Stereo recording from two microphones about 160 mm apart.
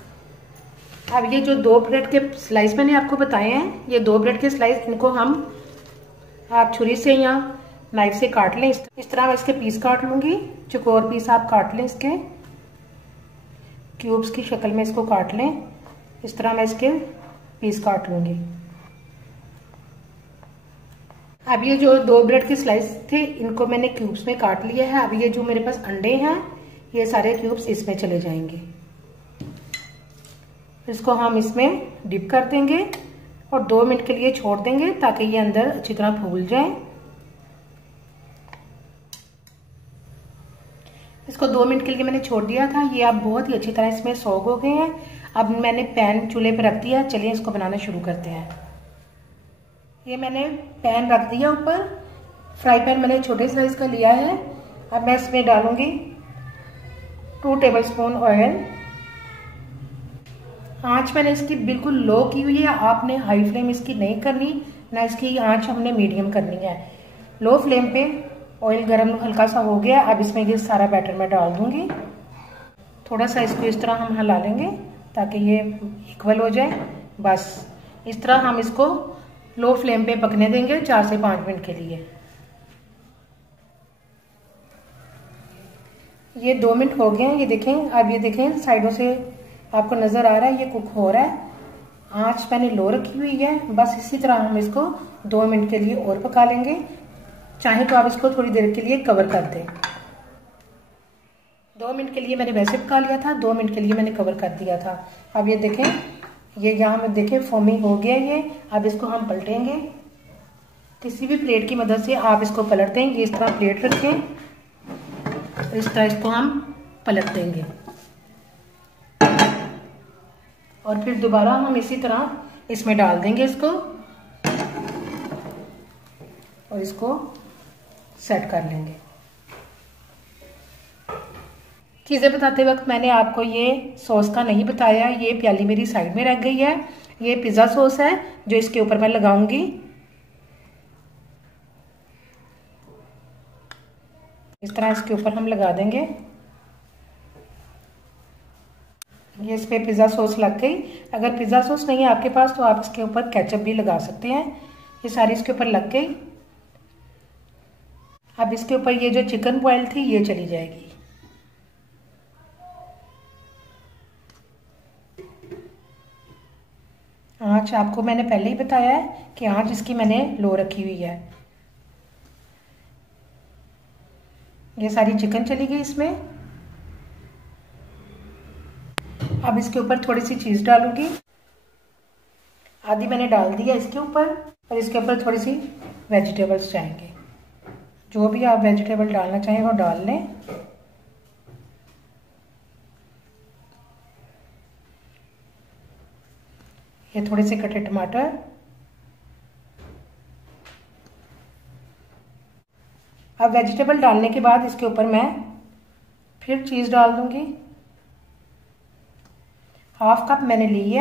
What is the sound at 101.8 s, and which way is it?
A woman's voice, 10° right (ahead or behind).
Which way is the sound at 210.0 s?
10° right (ahead or behind).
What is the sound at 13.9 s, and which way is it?
A woman's voice, 15° right (ahead or behind).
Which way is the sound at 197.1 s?
10° right (ahead or behind).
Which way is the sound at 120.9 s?
5° right (ahead or behind).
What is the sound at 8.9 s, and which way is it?
A woman's voice, 20° right (ahead or behind).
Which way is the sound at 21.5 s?
20° right (ahead or behind).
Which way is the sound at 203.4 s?
20° right (ahead or behind).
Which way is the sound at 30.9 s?
10° right (ahead or behind).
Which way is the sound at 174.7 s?
5° right (ahead or behind).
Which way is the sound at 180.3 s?
10° right (ahead or behind).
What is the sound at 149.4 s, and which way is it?
A woman's voice, 5° right (ahead or behind).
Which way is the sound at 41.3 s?
10° right (ahead or behind).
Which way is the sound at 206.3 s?
5° right (ahead or behind).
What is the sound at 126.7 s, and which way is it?
A woman's voice, 15° right (ahead or behind).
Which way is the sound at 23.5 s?
15° right (ahead or behind).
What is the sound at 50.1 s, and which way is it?
A woman's voice, 10° right (ahead or behind).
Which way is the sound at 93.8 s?
20° right (ahead or behind).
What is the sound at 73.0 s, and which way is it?
A woman's voice, 5° right (ahead or behind).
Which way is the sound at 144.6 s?
5° right (ahead or behind).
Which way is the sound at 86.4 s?
20° right (ahead or behind).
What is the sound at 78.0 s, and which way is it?
A woman's voice, 5° right (ahead or behind).